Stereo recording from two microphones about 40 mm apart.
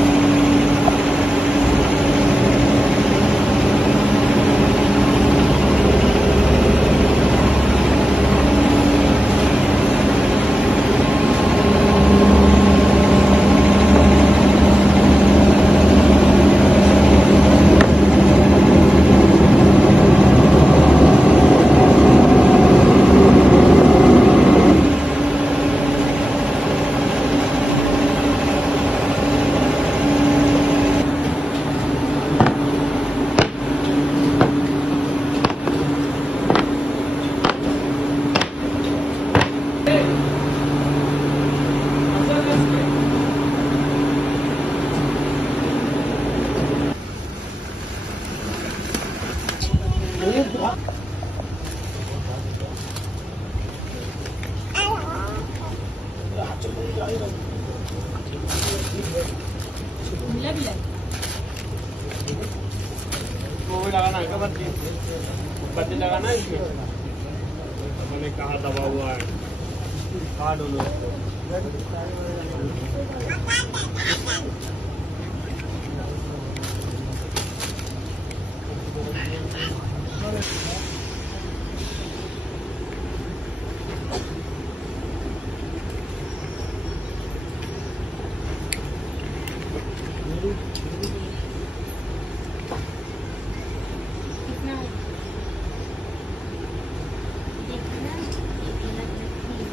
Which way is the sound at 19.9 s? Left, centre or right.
Right.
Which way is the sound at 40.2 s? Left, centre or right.
Centre.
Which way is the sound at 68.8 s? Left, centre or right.
Right.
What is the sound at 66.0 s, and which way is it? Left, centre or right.
Speech, right.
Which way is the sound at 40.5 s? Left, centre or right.
Right.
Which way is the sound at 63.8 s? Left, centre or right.
Centre.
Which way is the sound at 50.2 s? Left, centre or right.
Centre.